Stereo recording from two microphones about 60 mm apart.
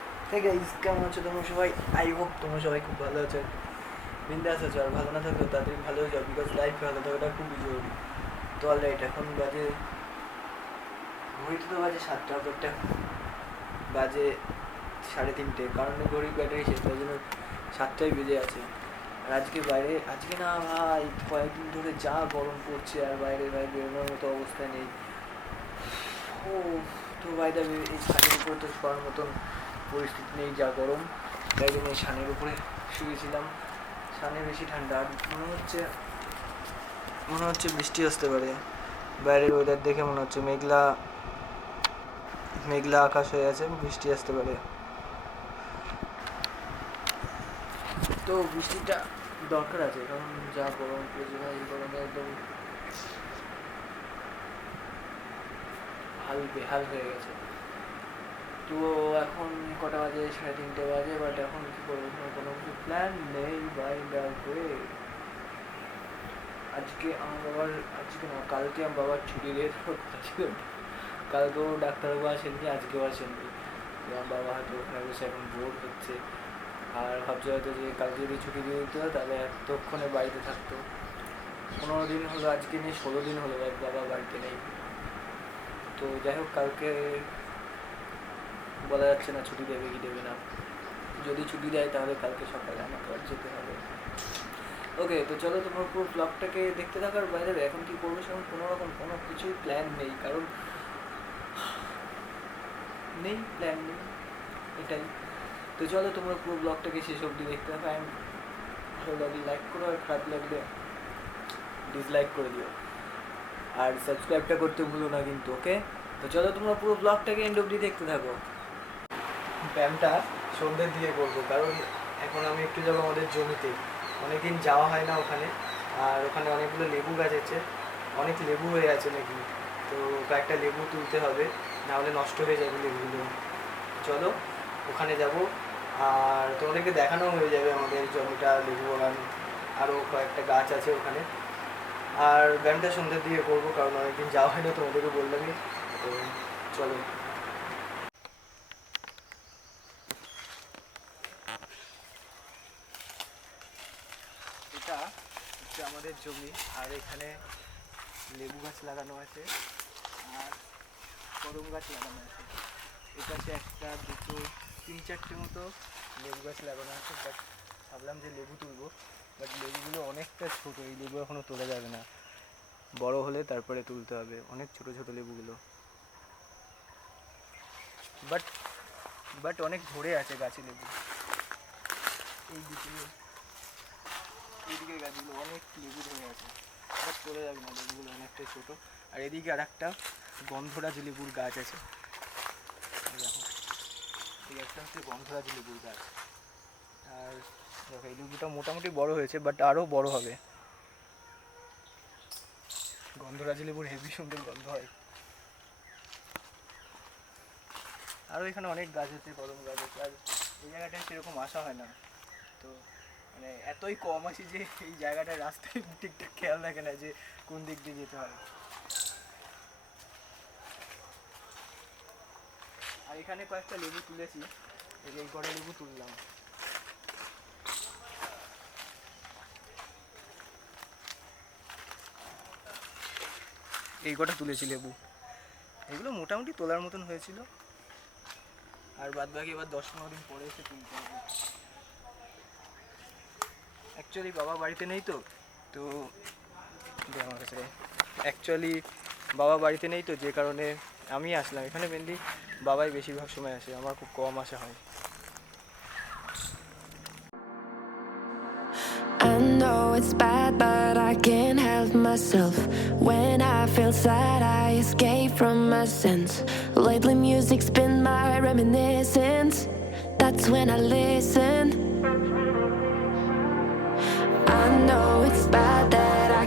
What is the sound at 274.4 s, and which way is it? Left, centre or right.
Music, centre.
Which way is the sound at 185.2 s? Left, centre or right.
Centre.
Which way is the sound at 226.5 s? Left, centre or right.
Right.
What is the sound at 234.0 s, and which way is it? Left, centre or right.
Speech, centre.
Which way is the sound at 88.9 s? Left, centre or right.
Centre.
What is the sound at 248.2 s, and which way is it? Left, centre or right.
Speech, centre.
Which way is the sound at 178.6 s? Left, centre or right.
Centre.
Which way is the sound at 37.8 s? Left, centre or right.
Centre.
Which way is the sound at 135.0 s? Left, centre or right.
Centre.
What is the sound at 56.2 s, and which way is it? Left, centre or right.
Speech, centre.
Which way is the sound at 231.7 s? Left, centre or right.
Centre.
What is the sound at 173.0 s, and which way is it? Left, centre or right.
Speech, left.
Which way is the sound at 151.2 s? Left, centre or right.
Left.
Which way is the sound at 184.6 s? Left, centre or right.
Centre.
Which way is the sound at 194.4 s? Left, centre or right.
Centre.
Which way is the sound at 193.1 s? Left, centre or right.
Centre.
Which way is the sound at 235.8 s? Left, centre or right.
Centre.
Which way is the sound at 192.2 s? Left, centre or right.
Centre.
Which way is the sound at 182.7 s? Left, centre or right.
Centre.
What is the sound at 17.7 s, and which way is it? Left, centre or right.
Speech, centre.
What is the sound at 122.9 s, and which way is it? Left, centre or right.
Speech, centre.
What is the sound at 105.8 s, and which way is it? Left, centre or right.
Speech, centre.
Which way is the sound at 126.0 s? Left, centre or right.
Centre.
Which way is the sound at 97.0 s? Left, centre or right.
Centre.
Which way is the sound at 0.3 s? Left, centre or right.
Centre.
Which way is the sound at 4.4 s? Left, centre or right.
Centre.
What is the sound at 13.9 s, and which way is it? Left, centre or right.
Speech, centre.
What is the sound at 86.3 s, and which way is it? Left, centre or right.
Speech, centre.